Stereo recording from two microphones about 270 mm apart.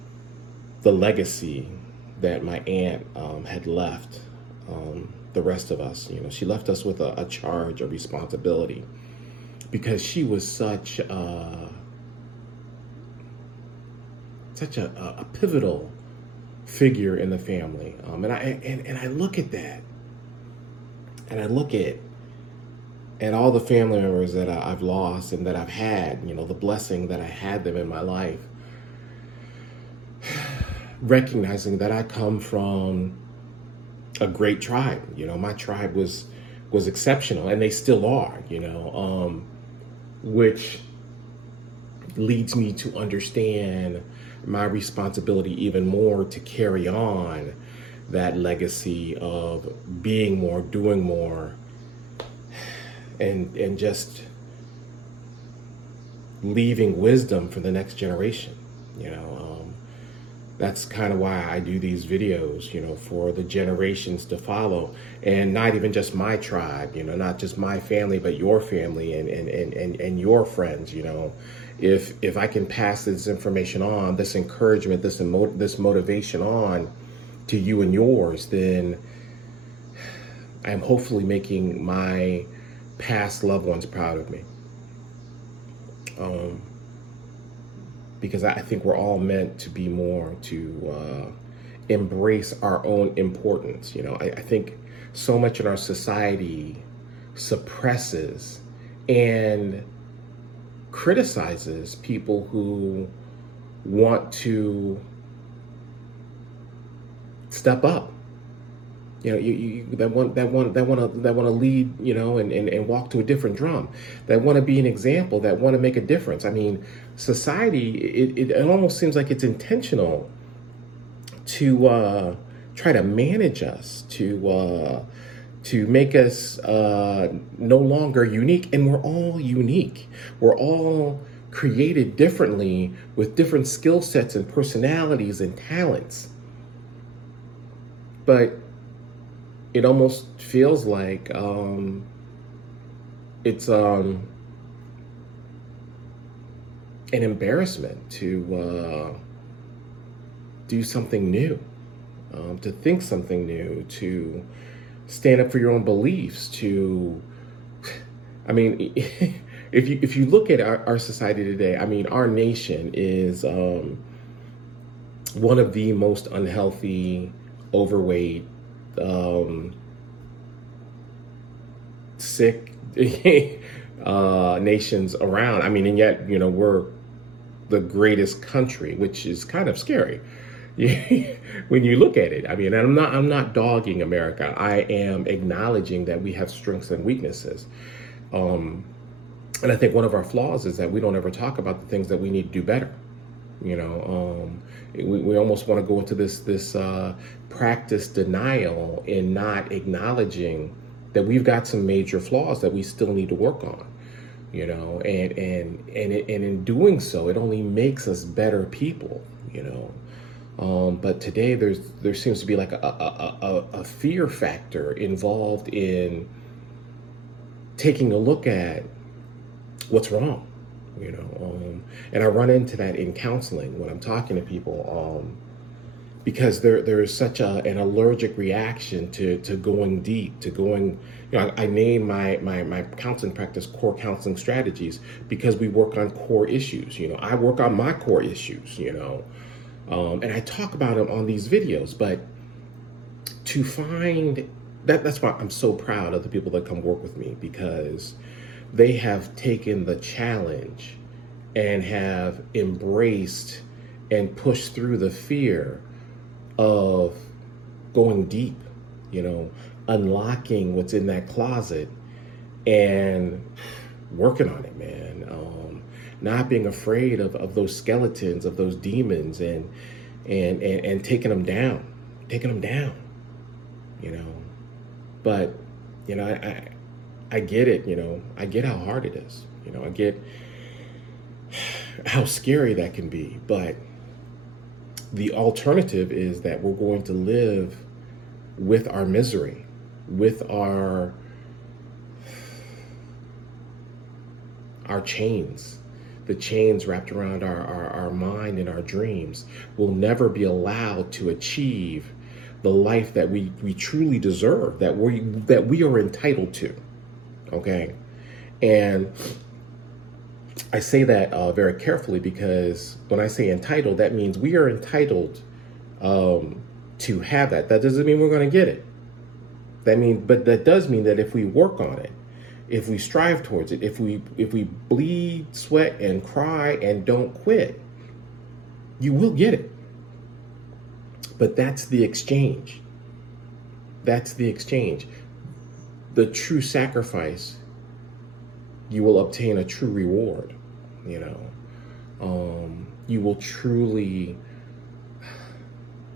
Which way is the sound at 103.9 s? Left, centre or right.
Centre.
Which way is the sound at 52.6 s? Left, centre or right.
Centre.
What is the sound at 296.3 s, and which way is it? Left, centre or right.
Speech, centre.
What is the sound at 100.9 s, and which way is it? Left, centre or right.
Speech, centre.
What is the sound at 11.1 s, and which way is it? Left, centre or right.
Mantra, right.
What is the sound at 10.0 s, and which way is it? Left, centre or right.
Speech, centre.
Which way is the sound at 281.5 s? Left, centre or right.
Centre.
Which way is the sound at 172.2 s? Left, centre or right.
Centre.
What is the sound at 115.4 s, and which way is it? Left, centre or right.
Speech, centre.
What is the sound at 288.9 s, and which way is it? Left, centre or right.
Speech, centre.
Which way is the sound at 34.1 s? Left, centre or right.
Centre.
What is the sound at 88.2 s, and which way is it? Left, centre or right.
Speech, centre.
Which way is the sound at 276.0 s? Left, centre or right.
Centre.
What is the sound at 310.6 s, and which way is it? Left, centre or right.
Speech, centre.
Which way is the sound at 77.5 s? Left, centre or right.
Right.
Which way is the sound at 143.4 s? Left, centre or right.
Centre.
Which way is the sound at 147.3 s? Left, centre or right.
Centre.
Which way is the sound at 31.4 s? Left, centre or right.
Centre.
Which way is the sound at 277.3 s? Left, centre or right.
Centre.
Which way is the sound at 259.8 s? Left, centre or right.
Right.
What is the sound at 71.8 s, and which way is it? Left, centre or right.
Speech, centre.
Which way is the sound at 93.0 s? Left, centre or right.
Centre.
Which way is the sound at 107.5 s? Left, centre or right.
Centre.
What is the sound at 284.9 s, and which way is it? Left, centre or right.
Speech, centre.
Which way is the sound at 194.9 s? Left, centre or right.
Centre.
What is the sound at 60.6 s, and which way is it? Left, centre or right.
Speech, centre.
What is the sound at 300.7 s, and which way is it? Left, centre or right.
Speech, centre.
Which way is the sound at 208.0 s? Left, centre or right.
Right.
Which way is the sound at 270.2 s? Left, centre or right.
Centre.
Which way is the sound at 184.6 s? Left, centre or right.
Centre.